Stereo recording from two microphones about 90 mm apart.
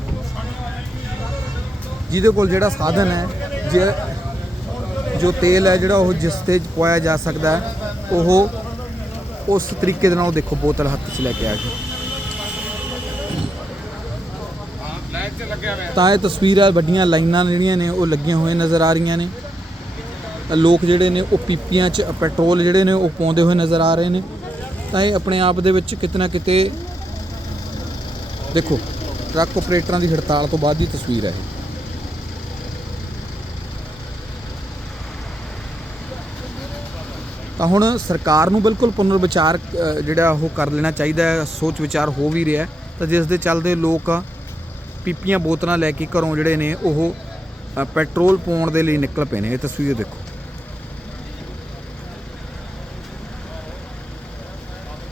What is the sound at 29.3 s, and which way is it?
Speech, 45° right (ahead or behind).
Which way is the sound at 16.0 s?
50° right (ahead or behind).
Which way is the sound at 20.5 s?
60° right (ahead or behind).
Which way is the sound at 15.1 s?
15° right (ahead or behind).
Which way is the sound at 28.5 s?
55° right (ahead or behind).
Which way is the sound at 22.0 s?
45° right (ahead or behind).